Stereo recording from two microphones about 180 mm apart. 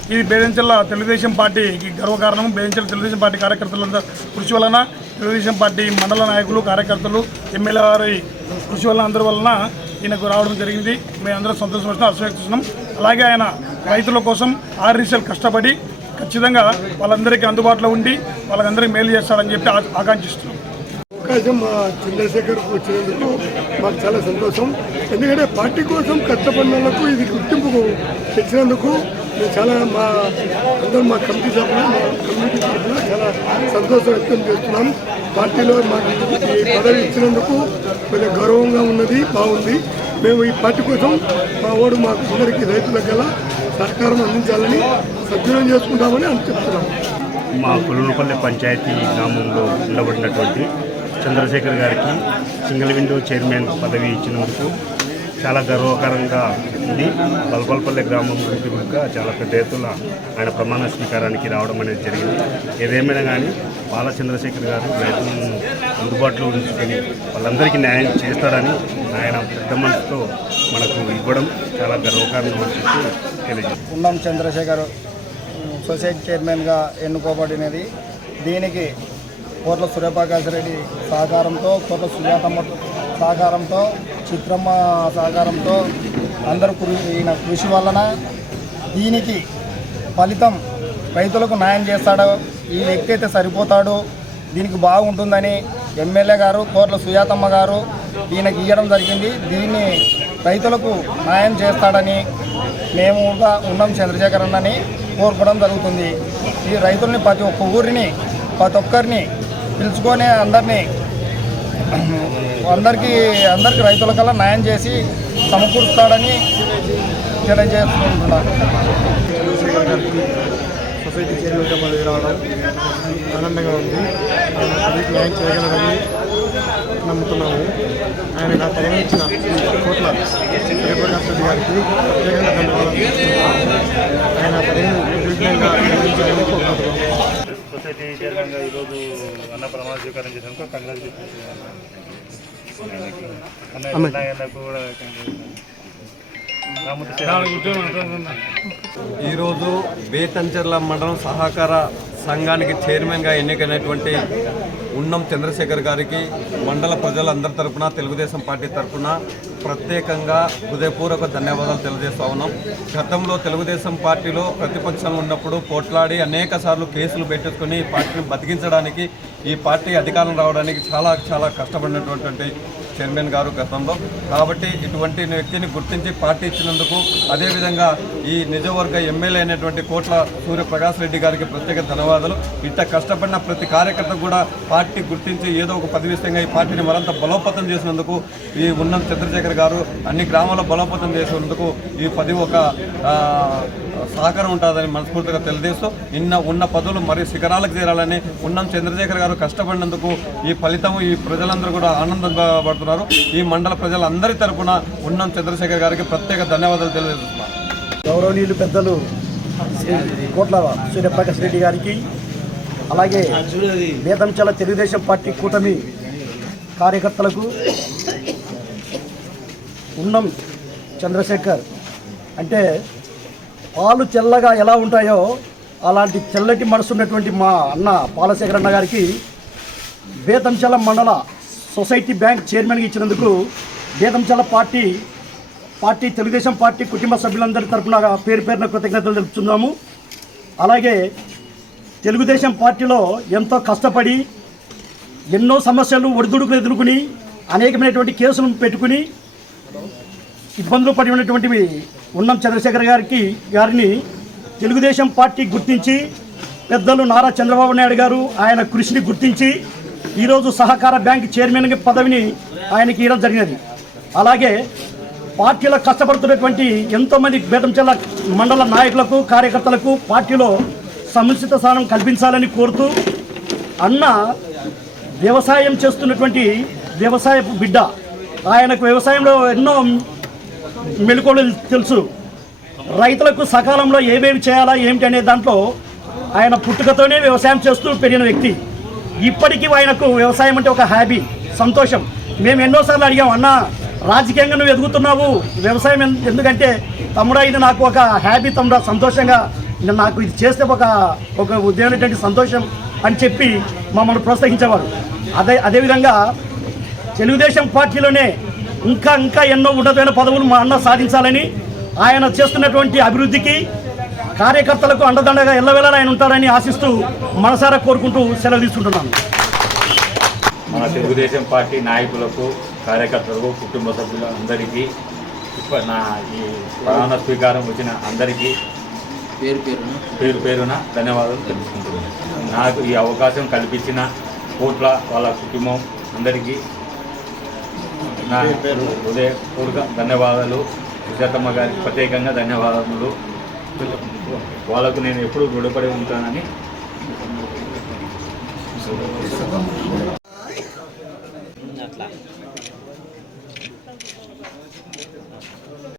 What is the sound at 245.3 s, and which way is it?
Speech, 15° right (ahead or behind).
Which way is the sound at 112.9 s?
10° right (ahead or behind).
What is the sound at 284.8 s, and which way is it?
A man's voice, 5° right (ahead or behind).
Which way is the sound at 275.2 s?
10° right (ahead or behind).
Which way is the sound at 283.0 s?
10° right (ahead or behind).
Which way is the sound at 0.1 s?
5° right (ahead or behind).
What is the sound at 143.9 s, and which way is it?
Speech, 15° right (ahead or behind).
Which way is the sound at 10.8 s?
5° right (ahead or behind).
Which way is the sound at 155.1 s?
15° right (ahead or behind).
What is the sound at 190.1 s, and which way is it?
A man's voice, 15° right (ahead or behind).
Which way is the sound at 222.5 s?
10° right (ahead or behind).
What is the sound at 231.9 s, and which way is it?
A man's voice, 10° right (ahead or behind).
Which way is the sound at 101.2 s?
10° right (ahead or behind).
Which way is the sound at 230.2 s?
10° right (ahead or behind).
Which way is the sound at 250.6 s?
15° right (ahead or behind).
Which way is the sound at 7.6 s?
5° left (ahead or behind).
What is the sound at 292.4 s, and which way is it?
A man's voice, 10° right (ahead or behind).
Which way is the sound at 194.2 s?
20° right (ahead or behind).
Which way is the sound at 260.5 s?
5° right (ahead or behind).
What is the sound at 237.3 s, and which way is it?
Speech, 10° right (ahead or behind).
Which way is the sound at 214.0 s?
10° right (ahead or behind).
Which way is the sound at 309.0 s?
5° right (ahead or behind).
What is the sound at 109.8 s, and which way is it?
Speech, 10° right (ahead or behind).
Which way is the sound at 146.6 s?
25° right (ahead or behind).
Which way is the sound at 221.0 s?
10° right (ahead or behind).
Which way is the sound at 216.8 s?
10° right (ahead or behind).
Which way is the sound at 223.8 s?
10° right (ahead or behind).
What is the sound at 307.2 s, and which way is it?
A man's voice, 10° right (ahead or behind).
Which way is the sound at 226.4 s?
15° right (ahead or behind).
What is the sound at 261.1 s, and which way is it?
Speech, 5° right (ahead or behind).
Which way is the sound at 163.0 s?
20° right (ahead or behind).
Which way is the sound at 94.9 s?
10° right (ahead or behind).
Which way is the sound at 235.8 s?
10° right (ahead or behind).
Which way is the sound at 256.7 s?
10° right (ahead or behind).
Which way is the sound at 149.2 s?
15° right (ahead or behind).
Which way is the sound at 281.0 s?
5° right (ahead or behind).